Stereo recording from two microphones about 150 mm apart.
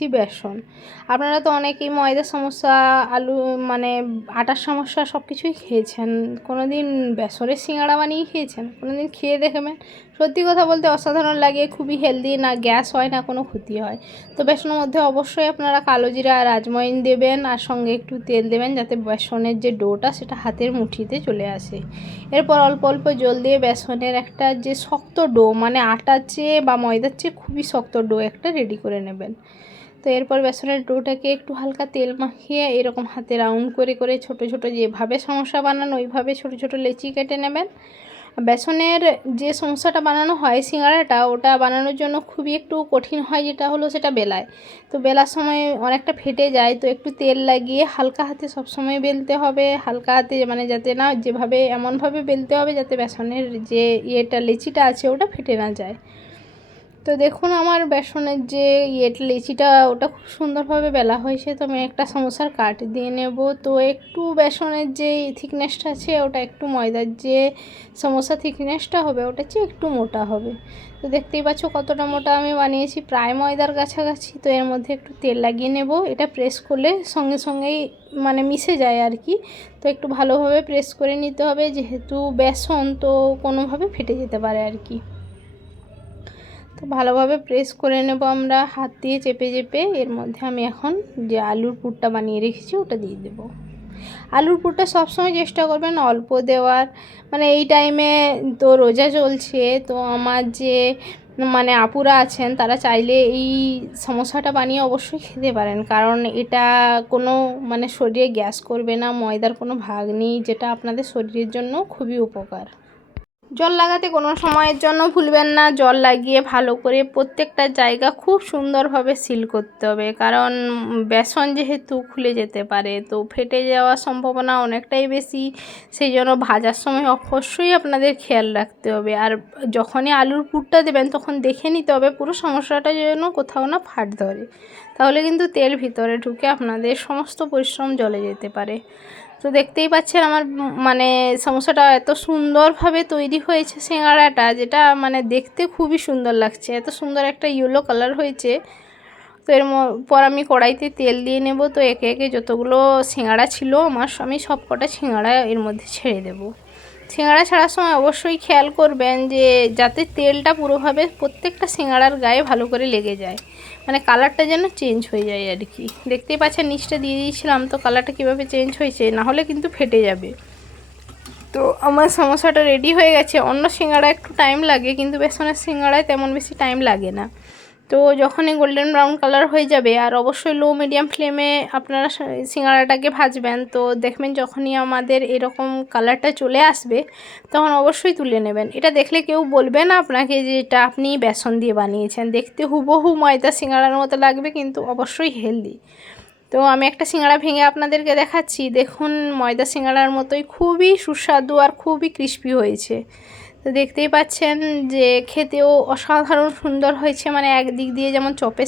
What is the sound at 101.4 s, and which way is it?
A woman's voice, 25° right (ahead or behind).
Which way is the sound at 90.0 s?
30° right (ahead or behind).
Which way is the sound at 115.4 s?
10° left (ahead or behind).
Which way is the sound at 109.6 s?
30° right (ahead or behind).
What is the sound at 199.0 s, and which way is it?
A woman's voice, 10° right (ahead or behind).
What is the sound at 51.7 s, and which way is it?
A woman's voice, 30° right (ahead or behind).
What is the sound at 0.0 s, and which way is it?
A woman's voice, 15° right (ahead or behind).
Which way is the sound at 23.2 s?
20° right (ahead or behind).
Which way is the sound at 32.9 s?
30° right (ahead or behind).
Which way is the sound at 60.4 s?
30° right (ahead or behind).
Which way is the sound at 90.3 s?
20° right (ahead or behind).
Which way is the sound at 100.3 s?
15° right (ahead or behind).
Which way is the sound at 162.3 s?
Centre (ahead or behind).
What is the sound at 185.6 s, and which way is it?
A woman's voice, 5° right (ahead or behind).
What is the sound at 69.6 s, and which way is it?
A woman's voice, 35° right (ahead or behind).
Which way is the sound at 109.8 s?
20° right (ahead or behind).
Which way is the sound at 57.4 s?
30° right (ahead or behind).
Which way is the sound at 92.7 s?
20° right (ahead or behind).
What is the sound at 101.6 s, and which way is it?
A woman's voice, 15° right (ahead or behind).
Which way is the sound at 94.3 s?
15° right (ahead or behind).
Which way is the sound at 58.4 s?
20° right (ahead or behind).